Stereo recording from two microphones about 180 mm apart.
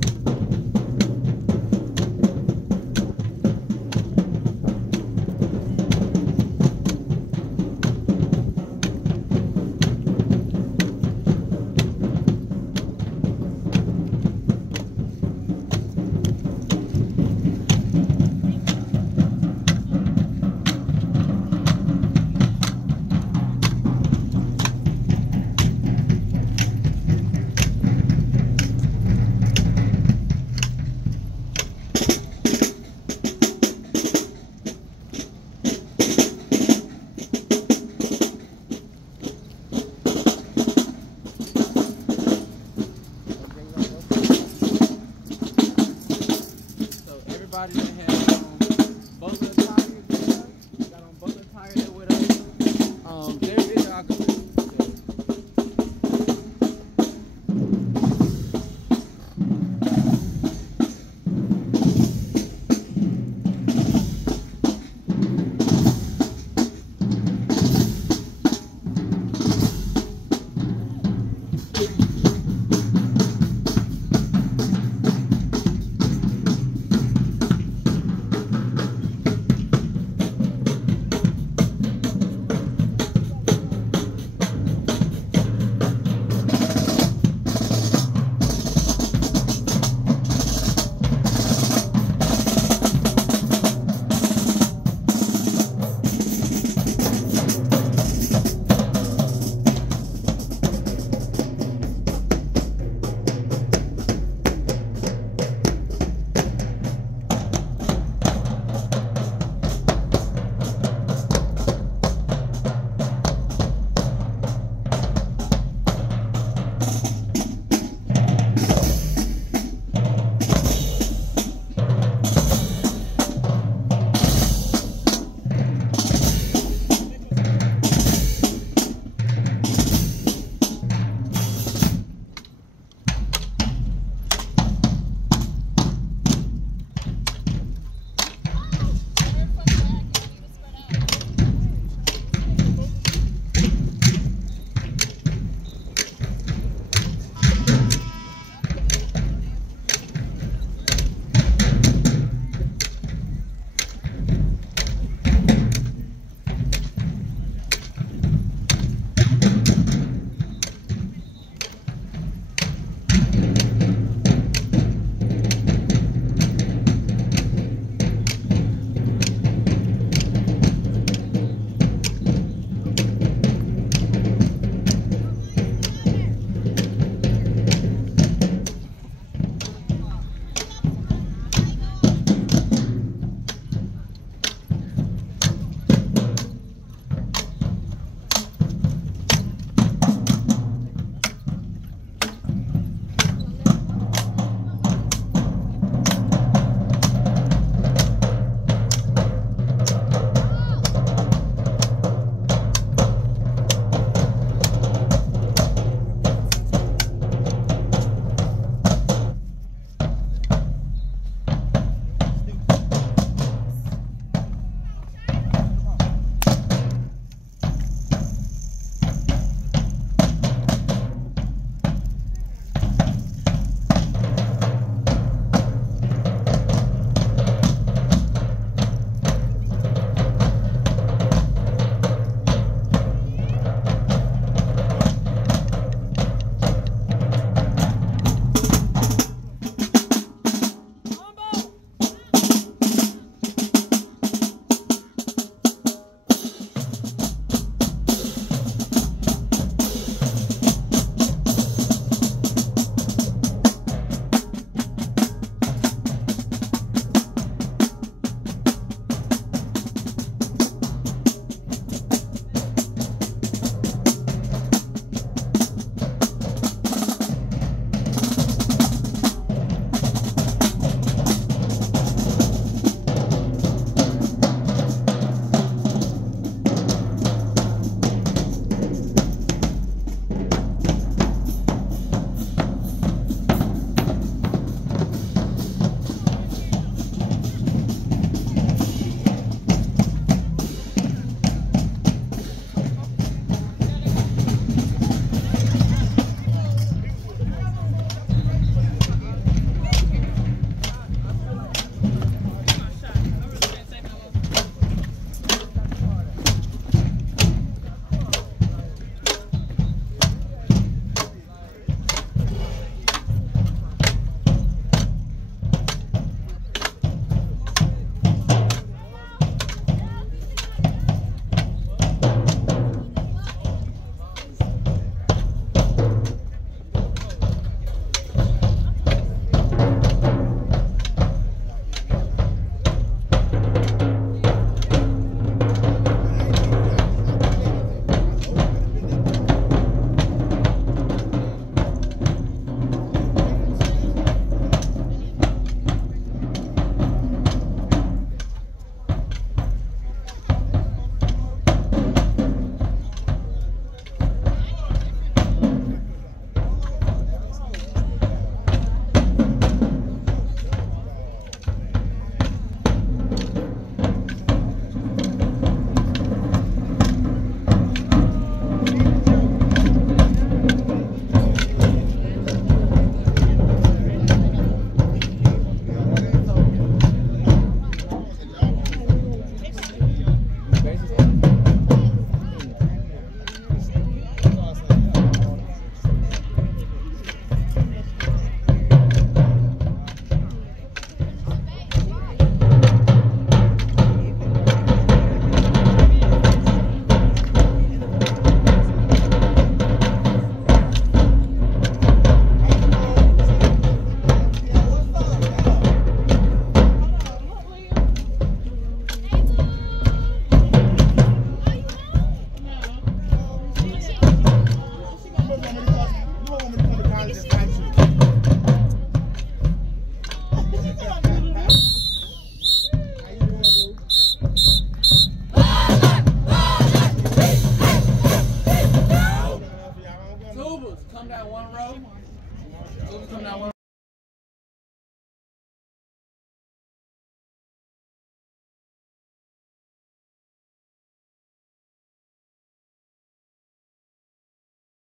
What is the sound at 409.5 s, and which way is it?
Music, 10° right (ahead or behind).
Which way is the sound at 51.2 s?
Centre (ahead or behind).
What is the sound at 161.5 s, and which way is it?
Music, 65° left (ahead or behind).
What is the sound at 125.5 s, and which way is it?
Music, 60° left (ahead or behind).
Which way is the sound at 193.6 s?
20° right (ahead or behind).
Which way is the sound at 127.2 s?
75° left (ahead or behind).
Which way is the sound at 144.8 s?
70° left (ahead or behind).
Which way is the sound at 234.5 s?
5° left (ahead or behind).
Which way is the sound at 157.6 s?
75° left (ahead or behind).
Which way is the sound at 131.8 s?
70° left (ahead or behind).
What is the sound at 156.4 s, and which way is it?
Music, 65° left (ahead or behind).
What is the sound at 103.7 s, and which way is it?
Music, 55° right (ahead or behind).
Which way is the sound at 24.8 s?
50° right (ahead or behind).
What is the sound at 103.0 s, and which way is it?
Music, 40° right (ahead or behind).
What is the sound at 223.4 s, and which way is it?
Music, 15° left (ahead or behind).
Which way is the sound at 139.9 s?
40° left (ahead or behind).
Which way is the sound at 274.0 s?
20° left (ahead or behind).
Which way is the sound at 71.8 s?
30° left (ahead or behind).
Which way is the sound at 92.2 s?
5° left (ahead or behind).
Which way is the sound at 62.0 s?
55° left (ahead or behind).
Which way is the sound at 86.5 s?
10° left (ahead or behind).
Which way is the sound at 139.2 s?
60° left (ahead or behind).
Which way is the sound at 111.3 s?
25° left (ahead or behind).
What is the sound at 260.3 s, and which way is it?
Drum, 20° left (ahead or behind).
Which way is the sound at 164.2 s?
65° left (ahead or behind).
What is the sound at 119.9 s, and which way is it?
Music, 25° right (ahead or behind).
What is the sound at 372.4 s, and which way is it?
Music, 15° right (ahead or behind).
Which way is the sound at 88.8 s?
35° left (ahead or behind).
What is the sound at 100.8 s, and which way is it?
Music, 50° right (ahead or behind).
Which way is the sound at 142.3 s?
70° left (ahead or behind).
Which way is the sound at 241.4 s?
30° left (ahead or behind).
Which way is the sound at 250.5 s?
35° left (ahead or behind).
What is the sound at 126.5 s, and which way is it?
Drum kit, 40° left (ahead or behind).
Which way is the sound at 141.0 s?
45° left (ahead or behind).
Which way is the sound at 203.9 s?
25° right (ahead or behind).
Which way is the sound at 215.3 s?
15° left (ahead or behind).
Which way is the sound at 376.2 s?
15° right (ahead or behind).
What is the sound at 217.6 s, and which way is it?
Music, 20° left (ahead or behind).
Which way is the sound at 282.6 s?
Centre (ahead or behind).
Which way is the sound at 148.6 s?
70° left (ahead or behind).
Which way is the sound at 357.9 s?
5° right (ahead or behind).